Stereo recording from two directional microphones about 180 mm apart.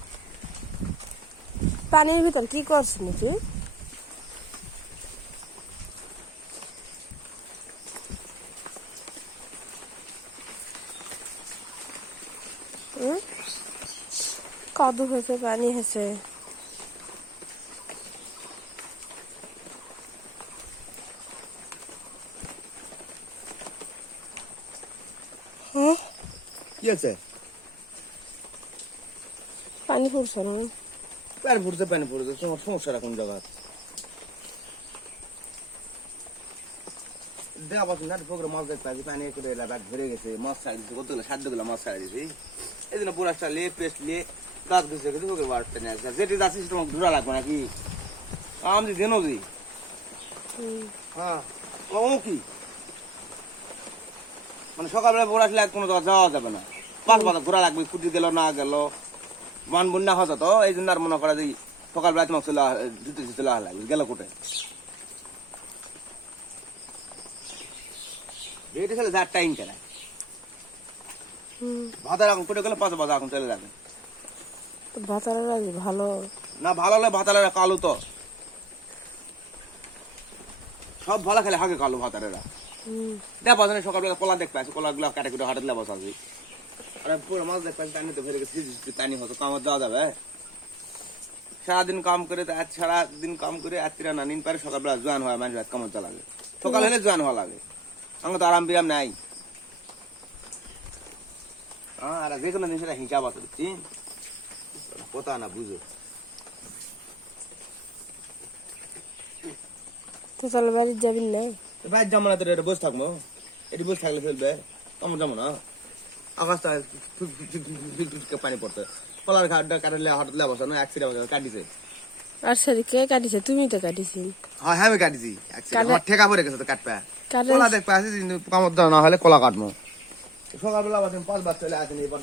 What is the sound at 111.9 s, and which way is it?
A man's voice, 40° left (ahead or behind).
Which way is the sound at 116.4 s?
15° left (ahead or behind).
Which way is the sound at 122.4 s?
25° left (ahead or behind).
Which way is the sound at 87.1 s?
40° right (ahead or behind).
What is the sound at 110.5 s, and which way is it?
A man's voice, 30° left (ahead or behind).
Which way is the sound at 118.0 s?
25° left (ahead or behind).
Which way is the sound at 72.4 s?
5° left (ahead or behind).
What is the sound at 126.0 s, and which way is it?
Speech, centre (ahead or behind).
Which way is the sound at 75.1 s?
15° left (ahead or behind).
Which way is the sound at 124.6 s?
Centre (ahead or behind).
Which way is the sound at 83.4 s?
55° left (ahead or behind).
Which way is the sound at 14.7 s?
15° left (ahead or behind).